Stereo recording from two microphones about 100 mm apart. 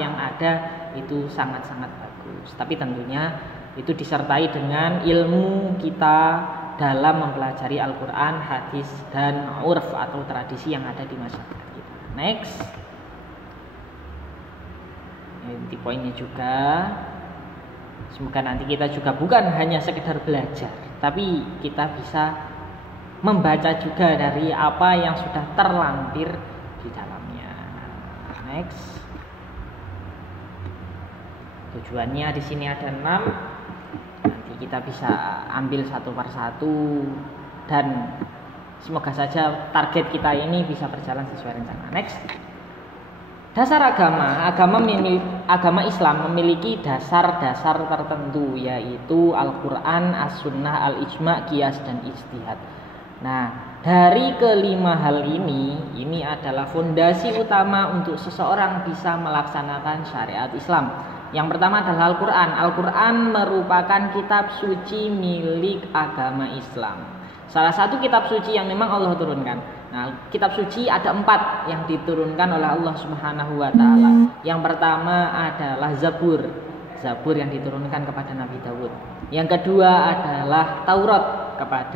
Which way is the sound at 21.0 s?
55° right (ahead or behind).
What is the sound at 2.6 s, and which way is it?
A man's voice, 55° right (ahead or behind).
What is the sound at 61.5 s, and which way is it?
A man's voice, 55° right (ahead or behind).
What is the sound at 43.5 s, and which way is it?
A woman's voice, 60° right (ahead or behind).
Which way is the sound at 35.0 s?
50° right (ahead or behind).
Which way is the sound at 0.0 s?
65° right (ahead or behind).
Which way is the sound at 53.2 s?
55° right (ahead or behind).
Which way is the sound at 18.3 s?
60° right (ahead or behind).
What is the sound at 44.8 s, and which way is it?
A woman's voice, 50° right (ahead or behind).